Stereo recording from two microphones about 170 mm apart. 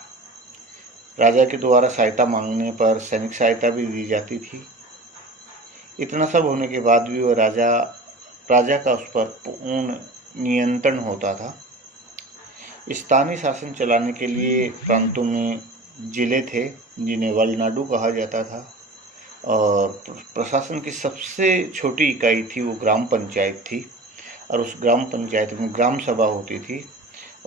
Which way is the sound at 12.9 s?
45° right (ahead or behind).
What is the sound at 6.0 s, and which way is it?
Speech, 45° right (ahead or behind).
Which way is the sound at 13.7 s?
50° right (ahead or behind).